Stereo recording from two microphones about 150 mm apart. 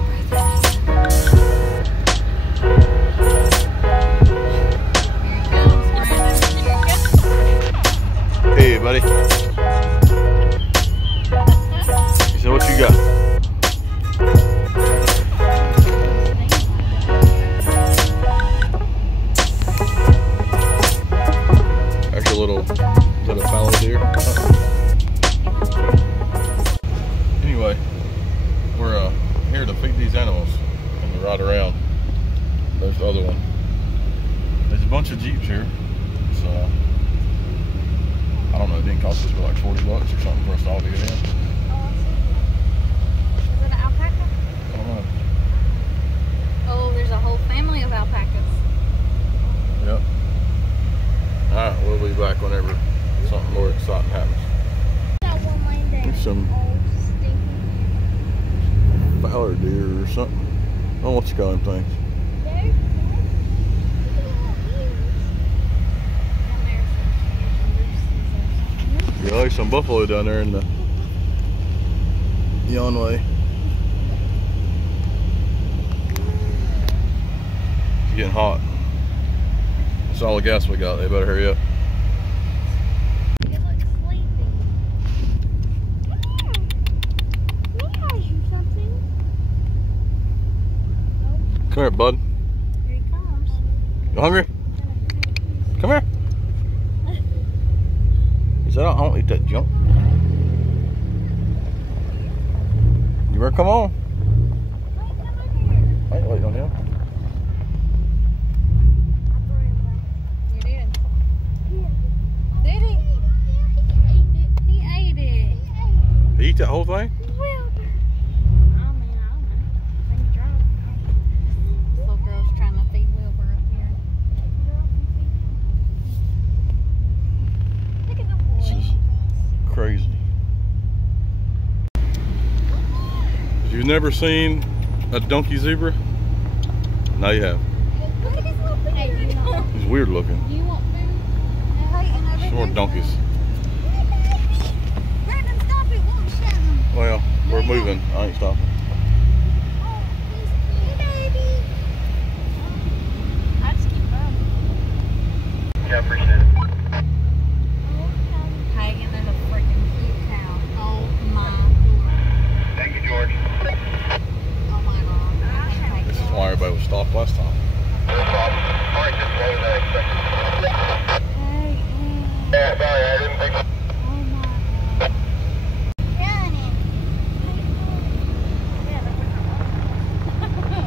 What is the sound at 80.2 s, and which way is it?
Speech, 5° right (ahead or behind).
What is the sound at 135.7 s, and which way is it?
Speech, 10° left (ahead or behind).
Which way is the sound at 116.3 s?
5° right (ahead or behind).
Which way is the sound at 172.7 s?
Centre (ahead or behind).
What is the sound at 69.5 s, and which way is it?
Speech, 5° right (ahead or behind).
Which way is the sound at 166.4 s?
5° left (ahead or behind).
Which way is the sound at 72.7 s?
15° right (ahead or behind).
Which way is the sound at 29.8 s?
20° right (ahead or behind).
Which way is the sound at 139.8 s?
Centre (ahead or behind).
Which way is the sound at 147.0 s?
20° right (ahead or behind).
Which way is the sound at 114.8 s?
80° left.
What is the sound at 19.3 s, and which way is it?
Music, centre (ahead or behind).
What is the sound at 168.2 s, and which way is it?
Vehicle, 5° right (ahead or behind).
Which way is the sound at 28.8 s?
25° right (ahead or behind).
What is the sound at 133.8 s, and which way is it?
Speech, 5° left (ahead or behind).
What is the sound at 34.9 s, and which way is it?
Vehicle, 5° right (ahead or behind).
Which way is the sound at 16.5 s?
Centre (ahead or behind).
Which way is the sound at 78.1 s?
5° right (ahead or behind).